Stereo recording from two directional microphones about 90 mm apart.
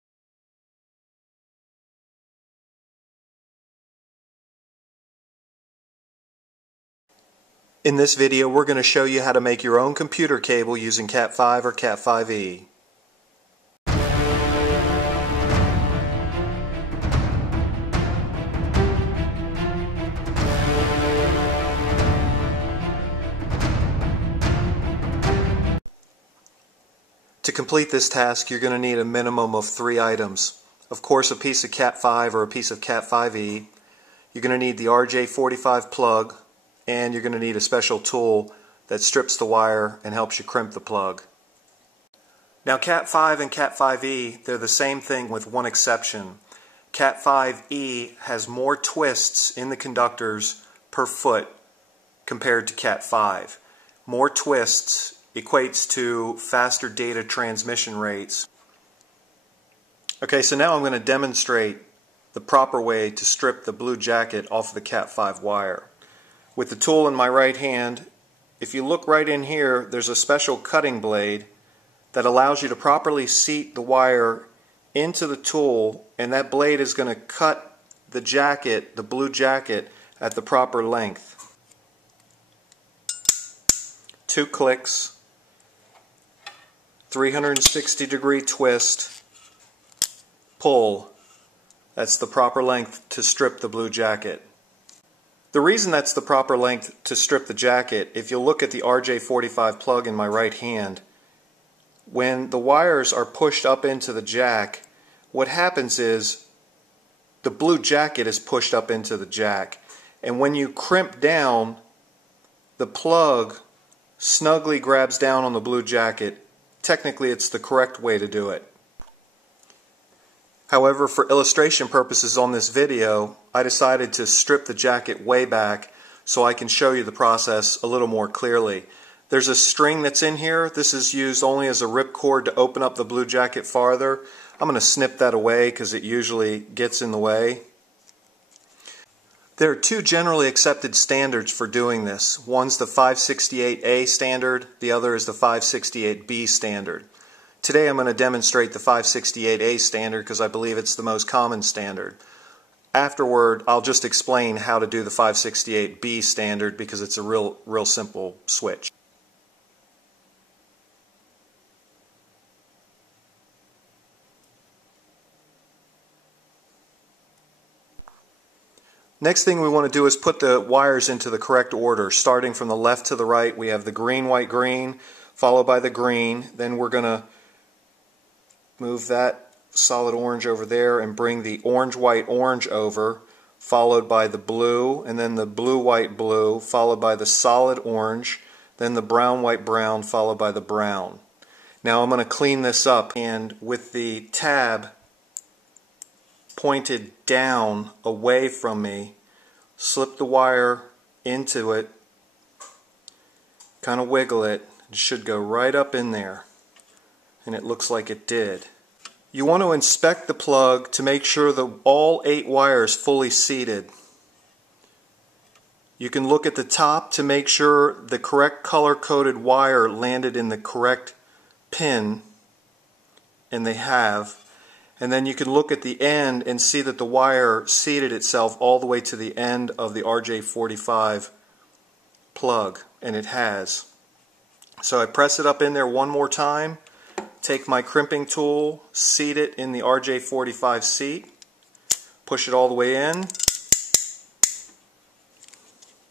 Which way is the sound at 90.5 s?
25° right (ahead or behind).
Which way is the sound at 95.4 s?
25° right (ahead or behind).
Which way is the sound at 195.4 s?
Centre (ahead or behind).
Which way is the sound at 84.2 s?
25° right (ahead or behind).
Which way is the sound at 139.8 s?
35° right (ahead or behind).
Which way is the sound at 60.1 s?
25° right (ahead or behind).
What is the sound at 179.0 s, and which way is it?
Speech, 25° right (ahead or behind).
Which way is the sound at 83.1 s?
Centre (ahead or behind).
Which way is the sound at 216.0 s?
20° right (ahead or behind).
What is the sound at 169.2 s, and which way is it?
Speech, 35° right (ahead or behind).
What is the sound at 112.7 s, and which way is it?
Speech, 25° right (ahead or behind).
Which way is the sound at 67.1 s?
25° right (ahead or behind).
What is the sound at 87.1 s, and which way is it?
Speech, 25° right (ahead or behind).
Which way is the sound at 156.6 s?
30° right (ahead or behind).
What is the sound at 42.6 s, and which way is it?
Speech, 25° left (ahead or behind).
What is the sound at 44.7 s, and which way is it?
Speech, 25° left (ahead or behind).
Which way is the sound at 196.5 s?
25° right (ahead or behind).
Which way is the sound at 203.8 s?
20° right (ahead or behind).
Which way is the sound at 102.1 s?
25° right (ahead or behind).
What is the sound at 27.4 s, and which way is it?
Speech, 35° right (ahead or behind).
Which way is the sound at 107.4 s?
25° right (ahead or behind).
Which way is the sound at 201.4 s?
25° right (ahead or behind).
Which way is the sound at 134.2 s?
35° right (ahead or behind).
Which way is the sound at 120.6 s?
35° right (ahead or behind).